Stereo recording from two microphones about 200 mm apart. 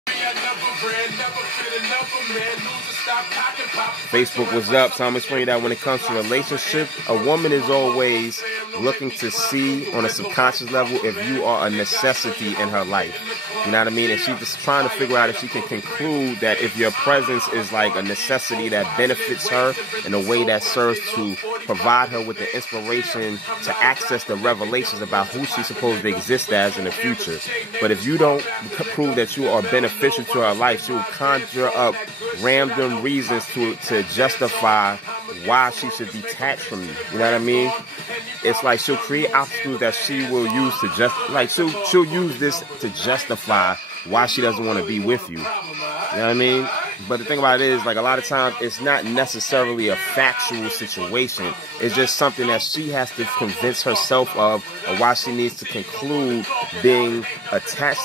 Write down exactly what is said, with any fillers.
Facebook was up, so I'm explaining that when it comes to relationships, a woman is always looking to see on a subconscious level if you are a necessity in her life. You know what I mean? And she's just trying to figure out if she can conclude that if your presence is like a necessity that benefits her in a way that serves to provide her with the inspiration to access the revelations about who she's supposed to exist as in the future. But if you don't prove that you are beneficial to her life, she will conjure up random reasons to, to justify why she should detach from you. You know what I mean? It's like she'll create obstacles that she will use to just like she'll she'll use this to justify why she doesn't want to be with you. You know what I mean? But the thing about it is, like, a lot of times it's not necessarily a factual situation. It's just something that she has to convince herself of, or why she needs to conclude being attached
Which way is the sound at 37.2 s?
10° left (ahead or behind).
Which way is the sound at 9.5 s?
15° left (ahead or behind).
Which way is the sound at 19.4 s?
10° left (ahead or behind).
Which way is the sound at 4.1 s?
10° left (ahead or behind).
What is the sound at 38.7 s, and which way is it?
Speech, 15° left (ahead or behind).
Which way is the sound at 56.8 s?
10° left (ahead or behind).